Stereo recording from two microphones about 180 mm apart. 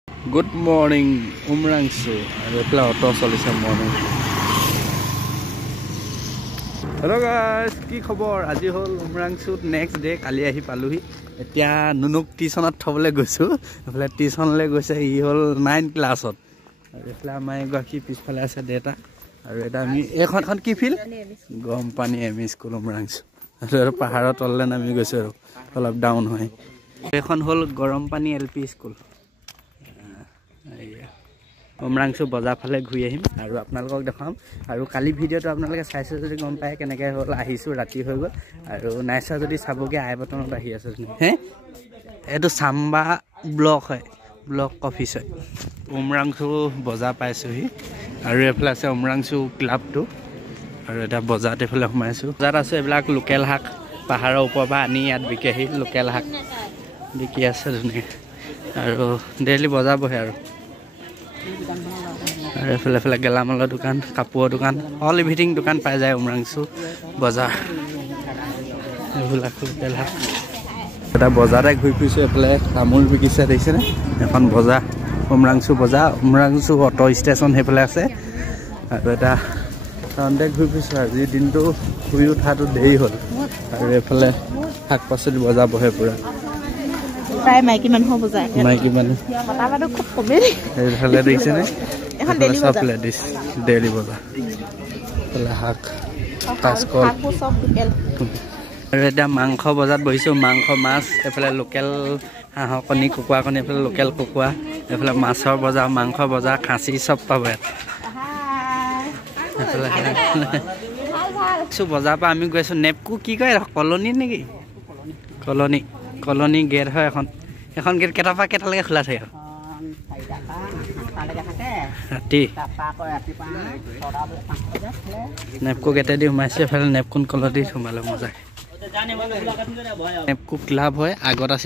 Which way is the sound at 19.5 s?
15° right (ahead or behind).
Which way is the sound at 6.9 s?
10° right (ahead or behind).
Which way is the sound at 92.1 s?
5° left (ahead or behind).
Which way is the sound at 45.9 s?
Centre (ahead or behind).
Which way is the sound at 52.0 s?
20° right (ahead or behind).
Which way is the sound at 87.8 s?
5° right (ahead or behind).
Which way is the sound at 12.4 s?
5° left (ahead or behind).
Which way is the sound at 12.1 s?
5° right (ahead or behind).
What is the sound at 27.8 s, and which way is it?
Speech, 10° left (ahead or behind).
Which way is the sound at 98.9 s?
15° left (ahead or behind).